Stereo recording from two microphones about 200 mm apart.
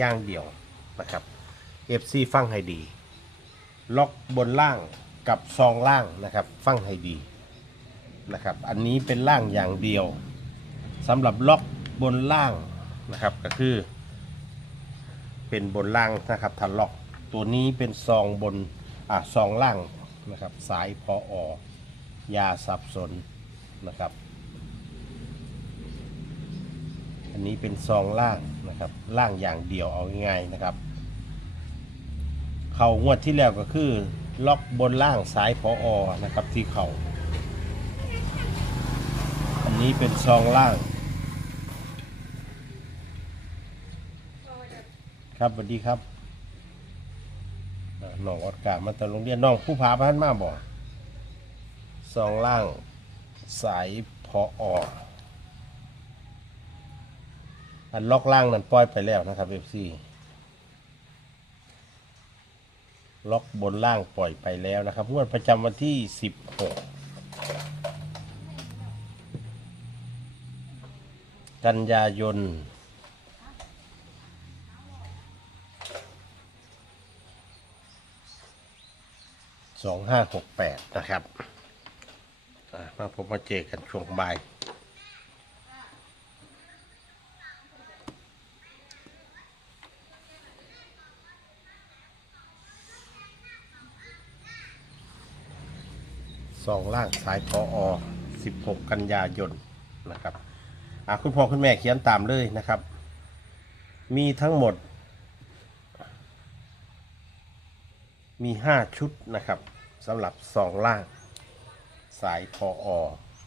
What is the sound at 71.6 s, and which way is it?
A man's voice, 30° right (ahead or behind).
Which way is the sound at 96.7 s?
20° right (ahead or behind).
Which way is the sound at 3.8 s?
10° right (ahead or behind).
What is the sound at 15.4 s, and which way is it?
Speech, 10° right (ahead or behind).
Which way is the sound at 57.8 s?
30° right (ahead or behind).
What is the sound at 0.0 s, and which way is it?
Speech, 10° right (ahead or behind).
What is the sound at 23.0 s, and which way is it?
A man's voice, 30° right (ahead or behind).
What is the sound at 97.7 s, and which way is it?
A man's voice, 15° right (ahead or behind).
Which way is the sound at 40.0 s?
30° right (ahead or behind).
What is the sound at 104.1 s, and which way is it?
A man's voice, 15° right (ahead or behind).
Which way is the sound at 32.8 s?
30° right (ahead or behind).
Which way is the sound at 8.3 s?
20° right (ahead or behind).